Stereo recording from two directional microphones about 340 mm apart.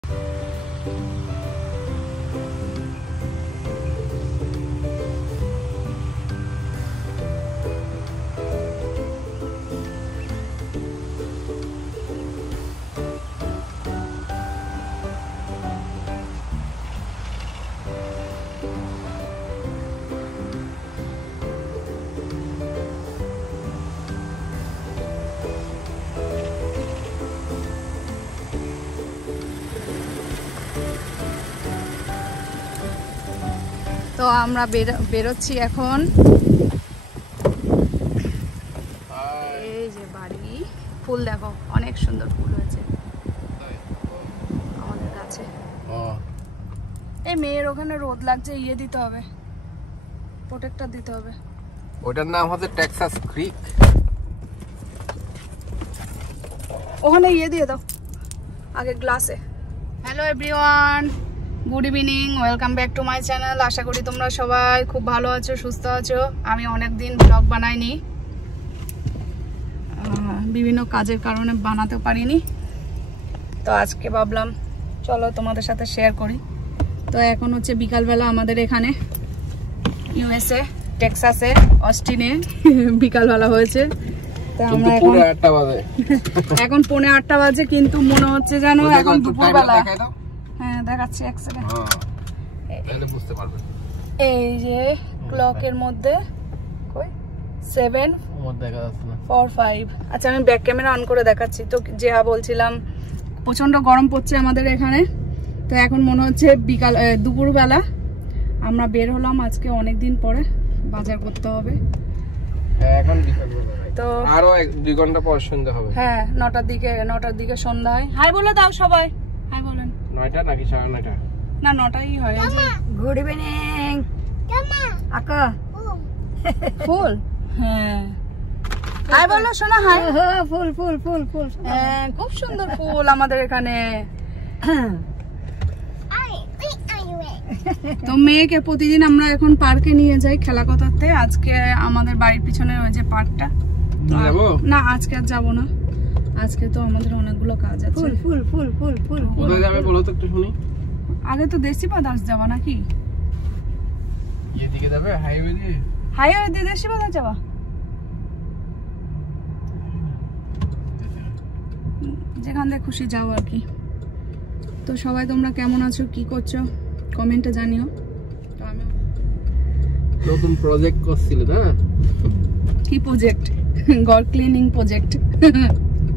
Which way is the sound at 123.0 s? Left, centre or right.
Centre.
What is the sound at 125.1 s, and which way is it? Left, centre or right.
Speech, centre.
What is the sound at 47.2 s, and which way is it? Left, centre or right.
Speech, centre.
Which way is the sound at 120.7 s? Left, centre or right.
Left.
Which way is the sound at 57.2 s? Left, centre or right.
Centre.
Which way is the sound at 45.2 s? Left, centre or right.
Centre.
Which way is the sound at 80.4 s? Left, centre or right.
Centre.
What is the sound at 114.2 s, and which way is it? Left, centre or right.
Speech, left.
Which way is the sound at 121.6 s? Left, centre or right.
Centre.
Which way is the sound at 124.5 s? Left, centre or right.
Centre.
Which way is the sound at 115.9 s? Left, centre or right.
Centre.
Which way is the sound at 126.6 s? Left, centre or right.
Centre.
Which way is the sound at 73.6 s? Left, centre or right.
Centre.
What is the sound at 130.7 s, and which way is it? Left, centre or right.
Speech, centre.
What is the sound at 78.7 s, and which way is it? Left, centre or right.
Speech, centre.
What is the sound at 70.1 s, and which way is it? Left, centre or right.
Speech, centre.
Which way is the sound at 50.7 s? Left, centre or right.
Centre.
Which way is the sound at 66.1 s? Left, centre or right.
Centre.